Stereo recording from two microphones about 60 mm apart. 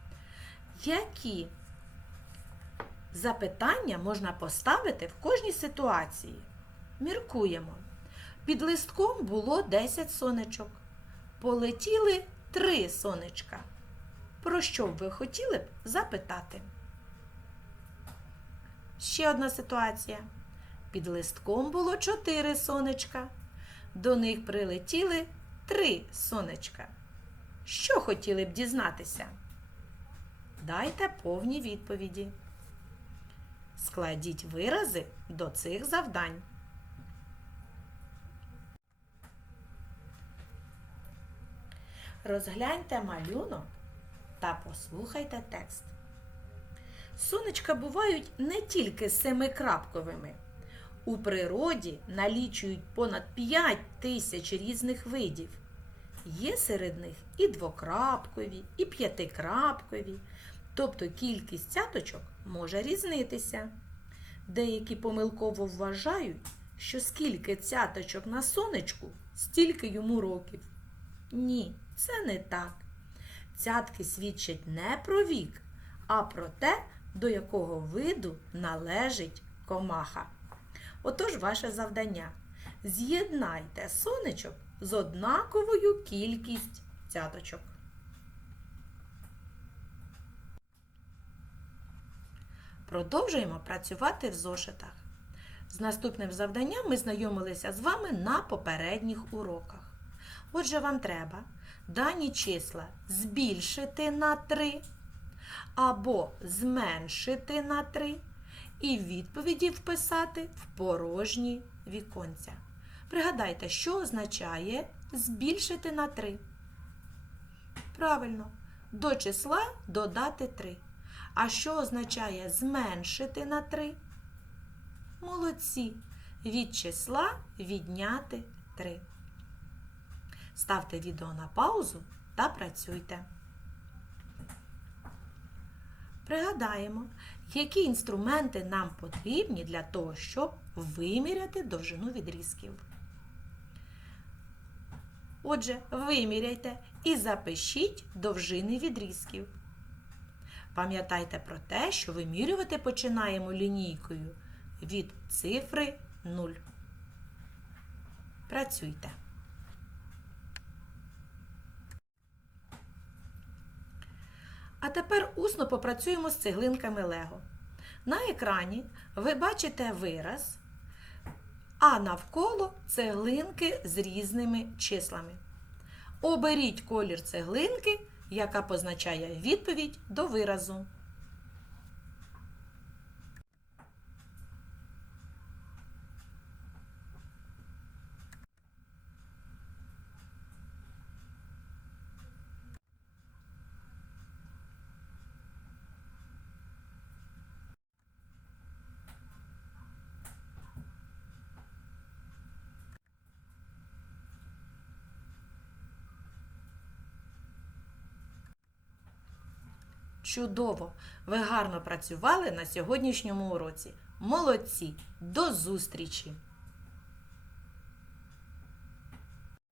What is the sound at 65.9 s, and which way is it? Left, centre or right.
A woman's voice, centre.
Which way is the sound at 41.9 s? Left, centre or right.
Centre.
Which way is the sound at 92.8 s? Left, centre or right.
Centre.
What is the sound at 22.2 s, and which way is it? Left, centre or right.
A woman's voice, centre.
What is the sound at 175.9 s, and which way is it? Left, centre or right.
A woman's voice, centre.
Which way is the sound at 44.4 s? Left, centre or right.
Centre.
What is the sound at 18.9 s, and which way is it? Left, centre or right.
A woman's voice, centre.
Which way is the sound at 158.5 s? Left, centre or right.
Centre.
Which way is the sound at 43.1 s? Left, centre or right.
Right.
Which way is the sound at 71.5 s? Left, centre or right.
Centre.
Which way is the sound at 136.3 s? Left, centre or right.
Centre.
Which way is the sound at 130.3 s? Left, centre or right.
Centre.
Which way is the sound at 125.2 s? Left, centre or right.
Centre.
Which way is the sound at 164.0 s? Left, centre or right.
Centre.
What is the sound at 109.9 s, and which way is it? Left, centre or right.
A woman's voice, centre.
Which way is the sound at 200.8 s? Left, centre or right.
Left.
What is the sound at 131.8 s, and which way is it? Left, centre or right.
Speech, centre.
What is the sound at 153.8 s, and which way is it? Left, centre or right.
A woman's voice, centre.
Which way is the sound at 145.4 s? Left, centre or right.
Centre.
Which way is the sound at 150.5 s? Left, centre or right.
Centre.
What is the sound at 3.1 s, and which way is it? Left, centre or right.
A woman's voice, centre.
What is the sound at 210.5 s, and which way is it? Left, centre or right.
Speech, centre.